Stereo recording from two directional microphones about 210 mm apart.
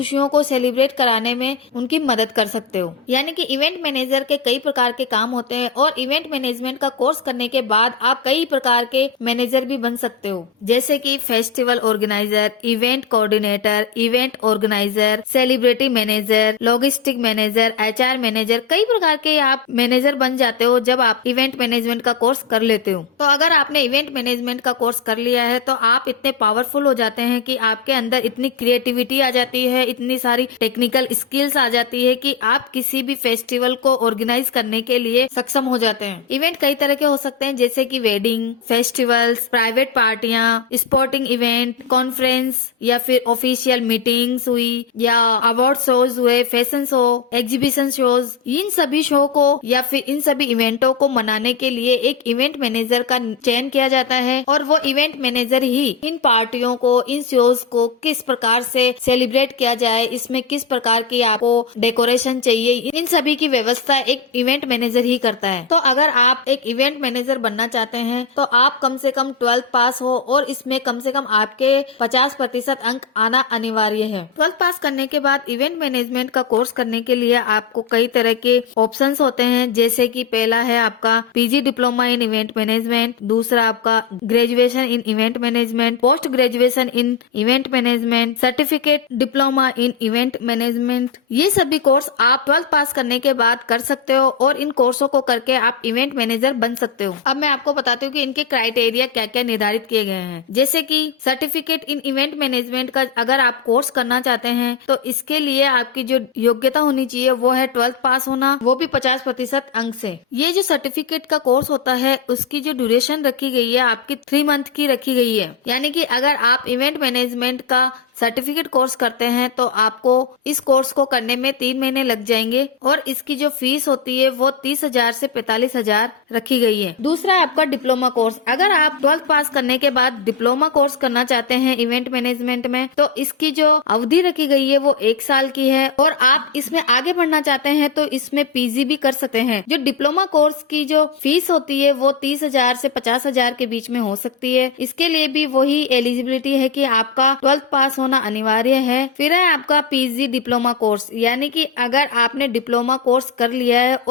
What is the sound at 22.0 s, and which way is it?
A woman's voice, 40° left (ahead or behind).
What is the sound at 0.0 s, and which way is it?
A woman's voice, 25° left (ahead or behind).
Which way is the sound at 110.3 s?
45° left (ahead or behind).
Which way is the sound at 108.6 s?
30° left (ahead or behind).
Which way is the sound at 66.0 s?
35° left (ahead or behind).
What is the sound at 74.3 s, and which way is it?
A woman's voice, 45° left (ahead or behind).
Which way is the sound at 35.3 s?
30° left (ahead or behind).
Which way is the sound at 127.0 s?
25° left (ahead or behind).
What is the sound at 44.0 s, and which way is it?
Speech, 50° left (ahead or behind).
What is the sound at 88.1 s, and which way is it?
A woman's voice, 55° left (ahead or behind).